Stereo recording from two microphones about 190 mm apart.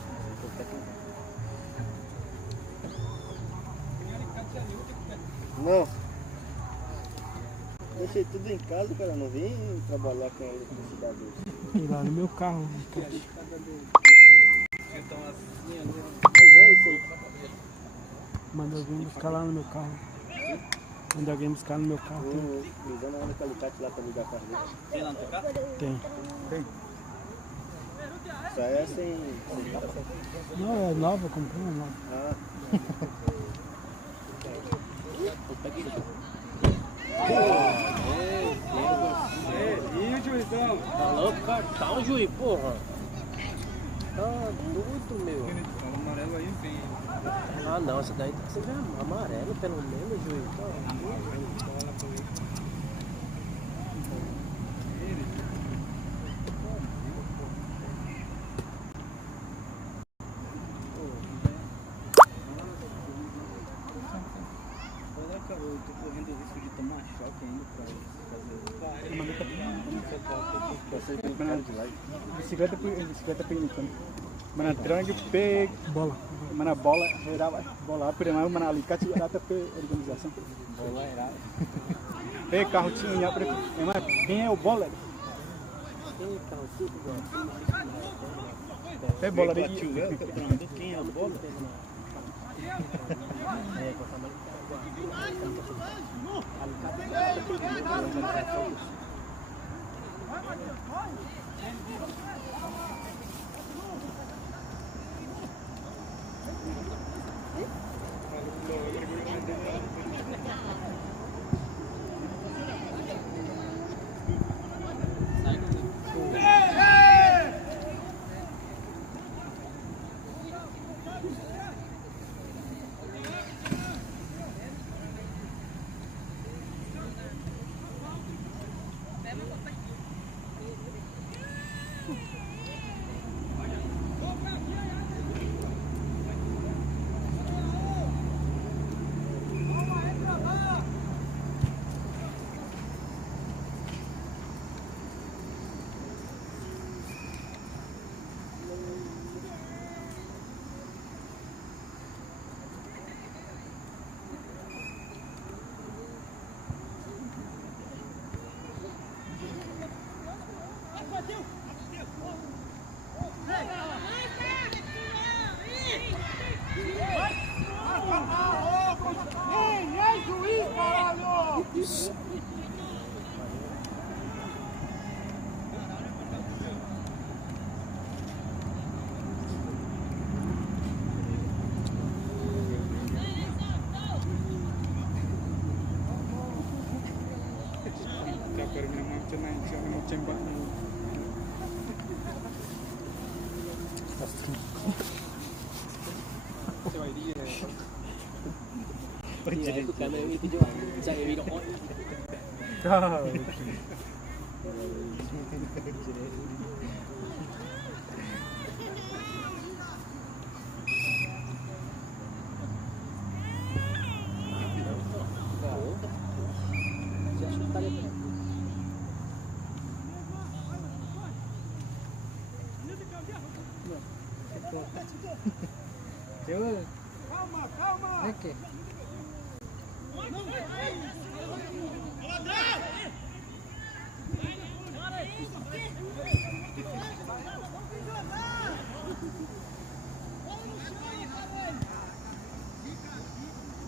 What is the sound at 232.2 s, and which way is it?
Speech, 40° right (ahead or behind).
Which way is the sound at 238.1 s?
15° left (ahead or behind).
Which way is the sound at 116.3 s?
60° left (ahead or behind).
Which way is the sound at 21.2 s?
5° left (ahead or behind).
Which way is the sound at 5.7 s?
45° left (ahead or behind).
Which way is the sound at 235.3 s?
45° right (ahead or behind).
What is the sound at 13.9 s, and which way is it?
Ding, centre (ahead or behind).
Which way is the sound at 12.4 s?
5° left (ahead or behind).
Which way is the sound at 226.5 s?
45° left (ahead or behind).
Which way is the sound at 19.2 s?
10° left (ahead or behind).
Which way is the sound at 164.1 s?
60° right (ahead or behind).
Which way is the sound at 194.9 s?
25° right (ahead or behind).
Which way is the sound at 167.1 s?
Centre (ahead or behind).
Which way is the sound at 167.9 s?
40° left (ahead or behind).